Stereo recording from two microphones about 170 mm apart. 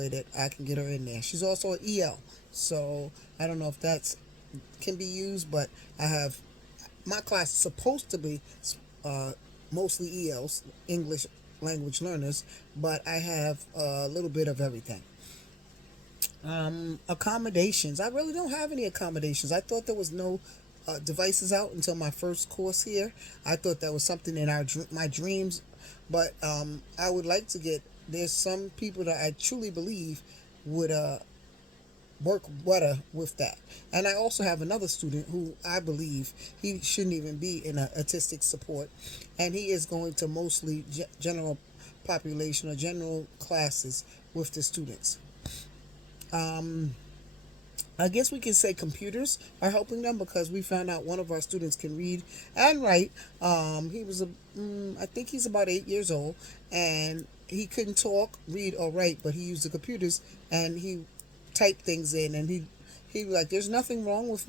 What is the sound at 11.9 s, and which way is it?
Speech, centre (ahead or behind).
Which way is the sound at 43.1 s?
70° right (ahead or behind).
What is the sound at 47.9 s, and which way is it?
Speech, 5° right (ahead or behind).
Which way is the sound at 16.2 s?
5° right (ahead or behind).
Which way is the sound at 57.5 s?
Centre (ahead or behind).